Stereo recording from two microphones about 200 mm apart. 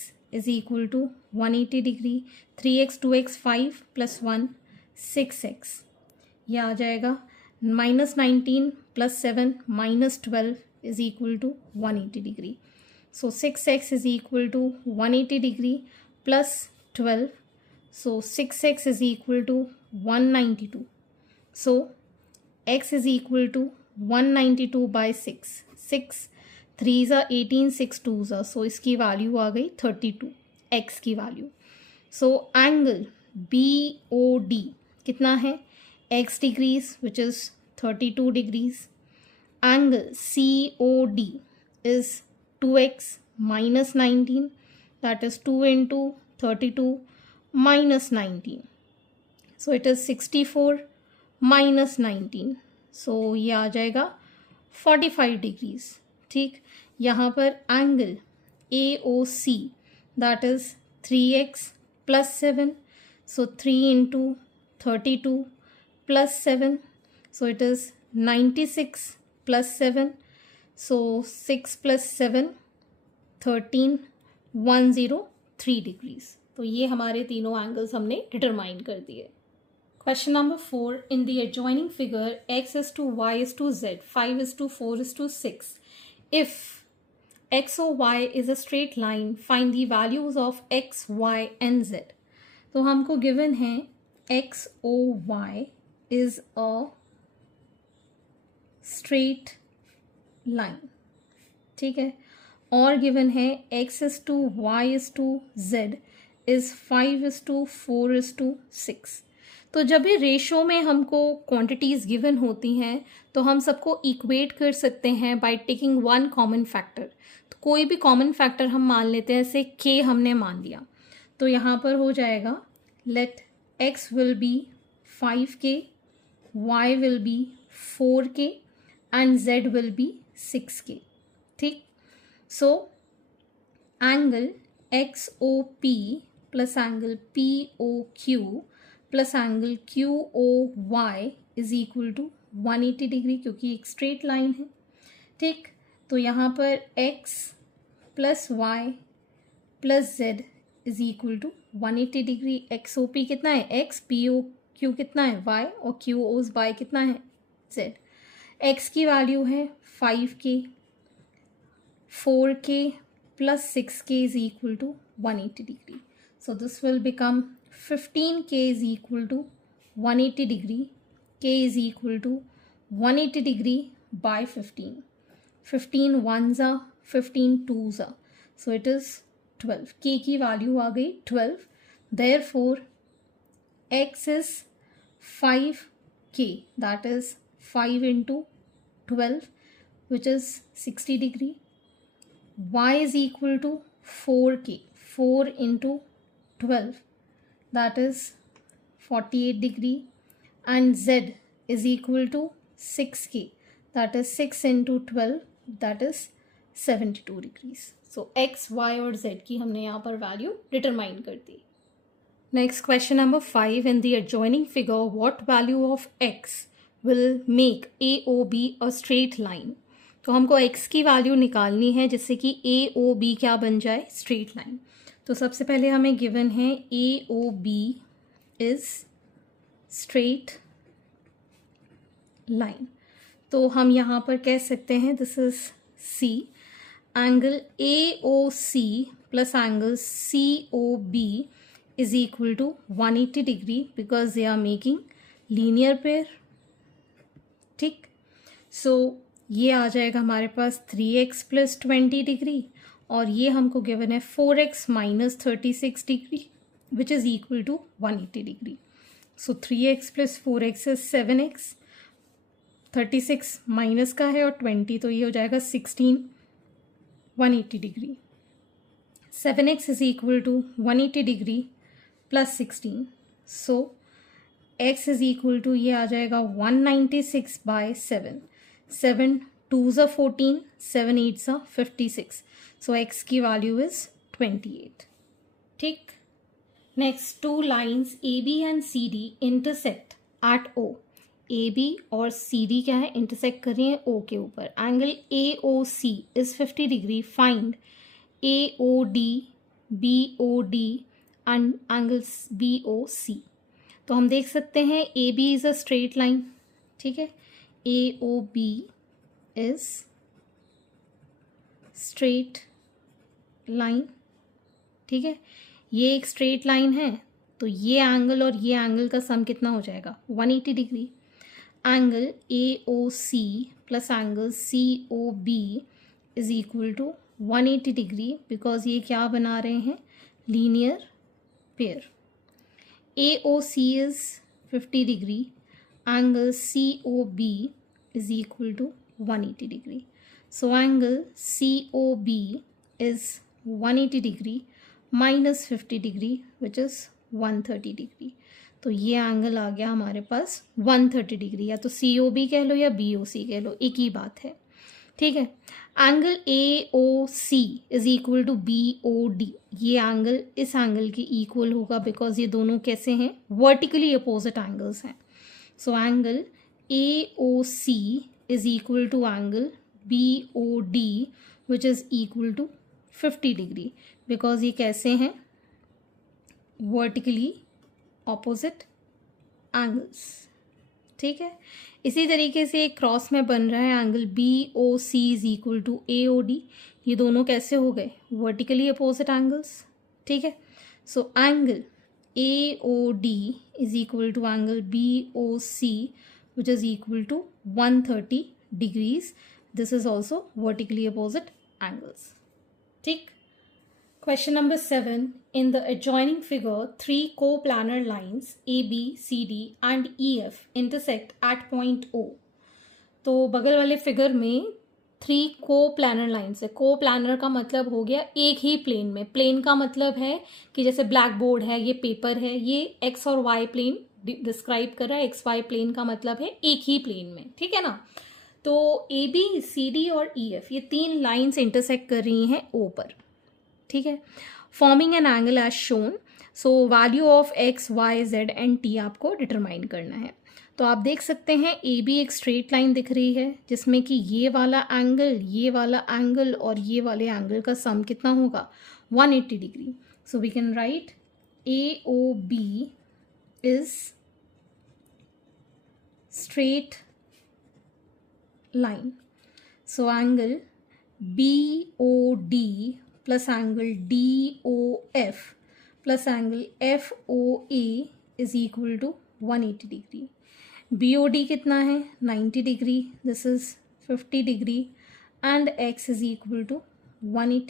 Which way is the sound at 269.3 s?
45° left (ahead or behind).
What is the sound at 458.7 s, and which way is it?
A woman's voice, 50° left (ahead or behind).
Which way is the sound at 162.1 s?
50° left (ahead or behind).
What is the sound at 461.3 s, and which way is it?
Speech, 50° left (ahead or behind).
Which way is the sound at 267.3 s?
45° left (ahead or behind).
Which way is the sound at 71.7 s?
40° left (ahead or behind).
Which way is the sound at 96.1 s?
50° left (ahead or behind).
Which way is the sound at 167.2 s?
50° left (ahead or behind).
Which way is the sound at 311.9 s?
40° left (ahead or behind).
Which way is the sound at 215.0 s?
40° left (ahead or behind).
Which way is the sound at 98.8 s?
50° left (ahead or behind).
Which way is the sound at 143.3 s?
50° left (ahead or behind).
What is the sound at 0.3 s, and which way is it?
A woman's voice, 45° left (ahead or behind).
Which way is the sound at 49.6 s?
40° left (ahead or behind).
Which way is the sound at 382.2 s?
45° left (ahead or behind).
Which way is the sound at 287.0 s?
30° left (ahead or behind).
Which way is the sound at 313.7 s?
40° left (ahead or behind).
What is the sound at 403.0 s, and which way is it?
A woman's voice, 30° left (ahead or behind).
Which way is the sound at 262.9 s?
45° left (ahead or behind).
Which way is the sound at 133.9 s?
50° left (ahead or behind).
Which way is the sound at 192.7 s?
50° left (ahead or behind).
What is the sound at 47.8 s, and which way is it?
A woman's voice, 40° left (ahead or behind).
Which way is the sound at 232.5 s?
45° left (ahead or behind).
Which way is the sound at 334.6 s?
45° left (ahead or behind).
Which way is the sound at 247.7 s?
50° left (ahead or behind).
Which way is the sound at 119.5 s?
45° left (ahead or behind).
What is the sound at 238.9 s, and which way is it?
A woman's voice, 45° left (ahead or behind).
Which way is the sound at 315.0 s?
40° left (ahead or behind).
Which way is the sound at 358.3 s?
40° left (ahead or behind).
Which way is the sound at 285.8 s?
35° left (ahead or behind).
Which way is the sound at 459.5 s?
50° left (ahead or behind).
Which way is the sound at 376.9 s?
45° left (ahead or behind).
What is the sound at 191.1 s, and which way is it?
A woman's voice, 50° left (ahead or behind).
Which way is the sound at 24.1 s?
40° left (ahead or behind).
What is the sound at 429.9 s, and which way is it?
A woman's voice, 35° left (ahead or behind).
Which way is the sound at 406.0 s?
35° left (ahead or behind).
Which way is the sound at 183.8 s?
50° left (ahead or behind).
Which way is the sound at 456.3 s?
50° left (ahead or behind).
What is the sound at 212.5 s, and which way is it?
A woman's voice, 40° left (ahead or behind).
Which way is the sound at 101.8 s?
50° left (ahead or behind).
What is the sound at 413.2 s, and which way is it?
Speech, 35° left (ahead or behind).